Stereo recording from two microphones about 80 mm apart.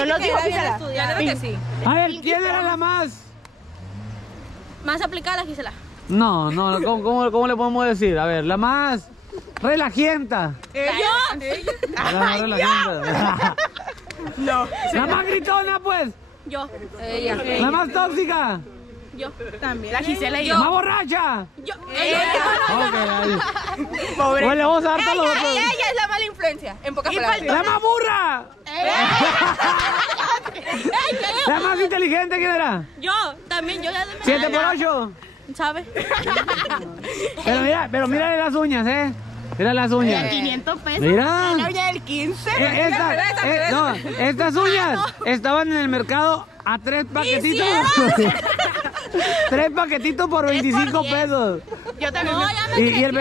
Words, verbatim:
Los dijo Gisela. Yo creo que sí. A ver, ¿quién era la más? Más aplicada, Gisela. No, no, ¿cómo, cómo, ¿cómo le podemos decir? A ver, la más relajienta. ¿Ella? ¿Ella? La más relajienta. No. La más gritona, pues. Yo. Ella. La más tóxica. Yo. También. La Gisela y yo. La más borracha. Yo. Ella. Ok, pobre. Pues le vamos a dar todos los otros. Ella, ella es la mala influencia, en pocas palabras. La más burra. La más inteligente, ¿quién era? Yo, también, yo ya de ¿Siete por ocho? ¿Sabes? Pero mira, pero mira las uñas, ¿eh? Mira las uñas. quinientos pesos. Mira. La uña del quince. Eh, esta, eh, no, estas uñas estaban en el mercado a tres paquetitos. Tres paquetitos por veinticinco pesos. Yo también. No, ya me y, y el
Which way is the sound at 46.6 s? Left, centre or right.
Left.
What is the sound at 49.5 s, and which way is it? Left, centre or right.
Speech, centre.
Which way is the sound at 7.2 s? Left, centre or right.
Centre.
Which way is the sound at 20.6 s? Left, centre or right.
Left.